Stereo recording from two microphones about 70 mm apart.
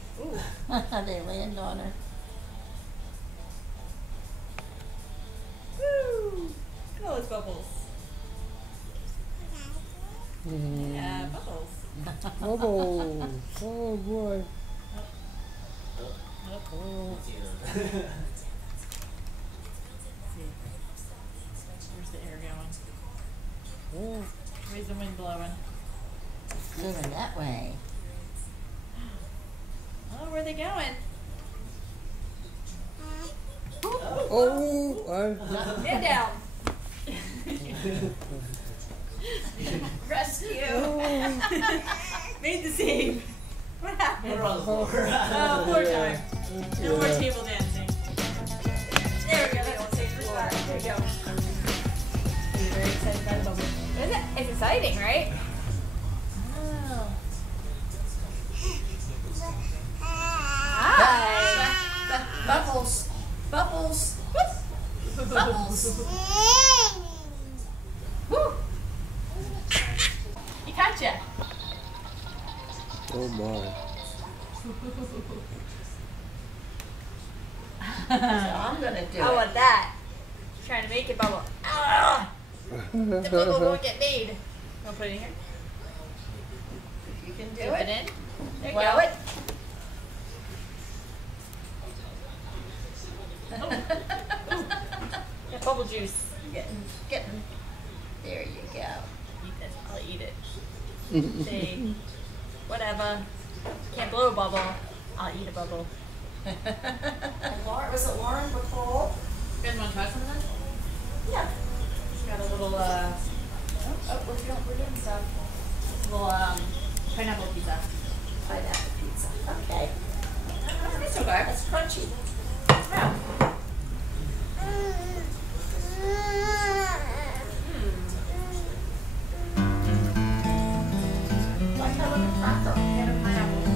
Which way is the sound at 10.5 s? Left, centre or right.
Centre.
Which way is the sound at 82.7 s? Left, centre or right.
Centre.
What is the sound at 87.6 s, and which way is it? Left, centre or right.
A woman's voice, centre.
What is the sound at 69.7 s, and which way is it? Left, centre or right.
Cat, centre.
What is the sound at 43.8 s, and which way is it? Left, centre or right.
A woman's voice, centre.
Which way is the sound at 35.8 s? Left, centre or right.
Centre.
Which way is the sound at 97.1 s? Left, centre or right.
Centre.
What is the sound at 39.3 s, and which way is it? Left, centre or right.
Chuckle, centre.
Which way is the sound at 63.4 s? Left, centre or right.
Centre.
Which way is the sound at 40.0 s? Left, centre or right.
Centre.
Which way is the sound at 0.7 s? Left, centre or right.
Right.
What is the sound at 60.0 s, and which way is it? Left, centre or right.
Baby cry, centre.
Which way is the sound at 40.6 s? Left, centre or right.
Centre.